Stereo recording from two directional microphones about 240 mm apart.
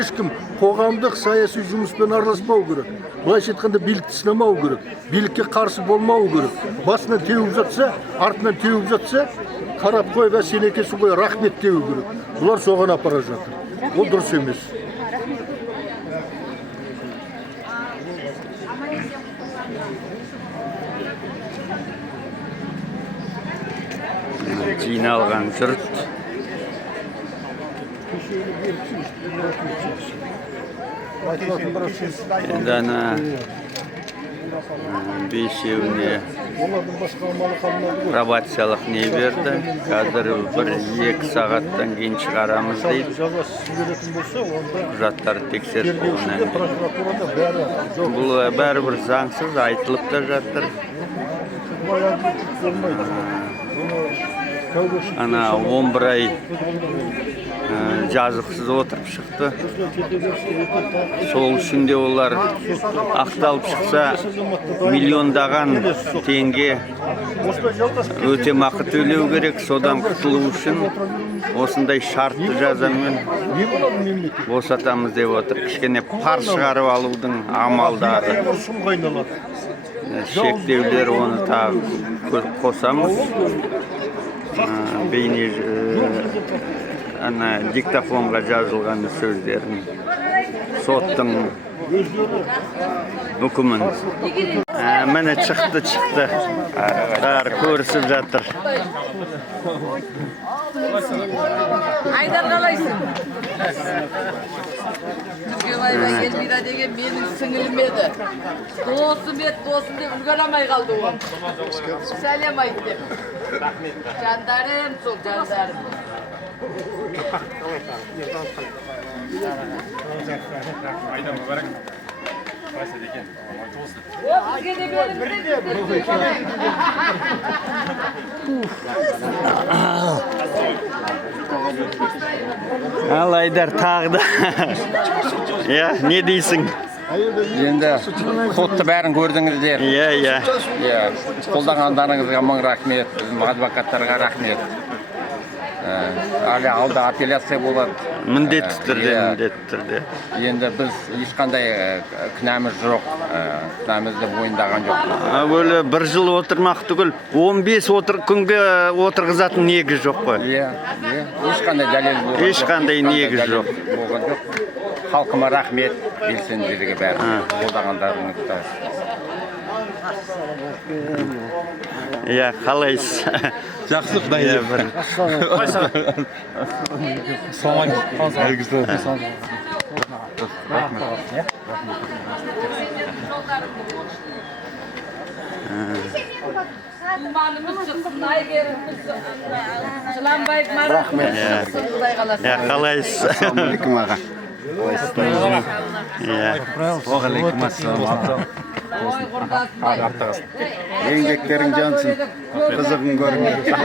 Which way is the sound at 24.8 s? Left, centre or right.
Centre.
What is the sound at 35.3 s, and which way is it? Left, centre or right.
Speech, centre.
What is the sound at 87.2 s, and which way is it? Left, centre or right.
Speech, centre.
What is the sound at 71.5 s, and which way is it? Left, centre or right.
A man's voice, centre.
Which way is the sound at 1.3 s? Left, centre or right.
Centre.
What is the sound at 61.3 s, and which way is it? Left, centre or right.
A man's voice, centre.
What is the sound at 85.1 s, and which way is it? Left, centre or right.
Speech, centre.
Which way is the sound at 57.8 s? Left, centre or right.
Centre.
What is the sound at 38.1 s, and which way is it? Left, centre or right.
Speech, centre.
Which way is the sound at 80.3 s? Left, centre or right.
Centre.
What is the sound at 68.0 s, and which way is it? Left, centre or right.
A man's voice, centre.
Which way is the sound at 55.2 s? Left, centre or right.
Centre.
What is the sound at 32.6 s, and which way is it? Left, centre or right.
Speech, centre.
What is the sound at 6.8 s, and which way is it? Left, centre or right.
Speech, centre.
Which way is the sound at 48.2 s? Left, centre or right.
Centre.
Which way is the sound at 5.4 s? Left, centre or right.
Centre.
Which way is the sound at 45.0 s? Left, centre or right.
Centre.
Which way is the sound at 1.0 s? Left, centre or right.
Right.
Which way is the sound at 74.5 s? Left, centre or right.
Centre.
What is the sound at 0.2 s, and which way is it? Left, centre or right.
Speech, centre.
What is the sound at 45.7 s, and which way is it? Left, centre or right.
A man's voice, centre.